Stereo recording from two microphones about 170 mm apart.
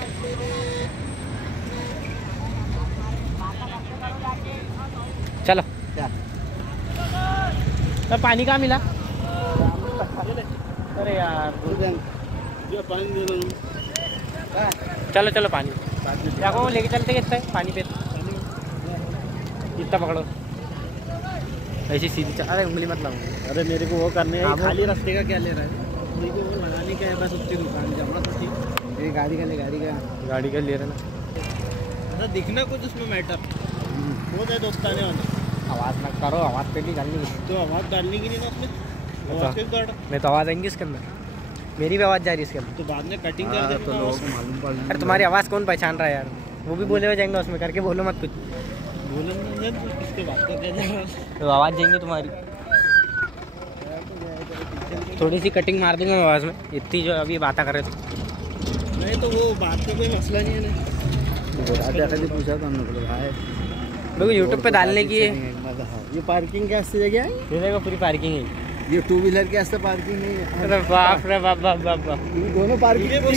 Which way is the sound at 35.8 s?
30° left (ahead or behind).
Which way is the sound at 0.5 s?
90° left.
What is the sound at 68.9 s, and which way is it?
Speech, 65° right (ahead or behind).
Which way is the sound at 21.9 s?
10° right (ahead or behind).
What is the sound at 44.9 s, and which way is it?
Speech, 15° left (ahead or behind).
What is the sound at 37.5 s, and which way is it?
Speech, 90° left.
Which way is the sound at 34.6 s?
90° left.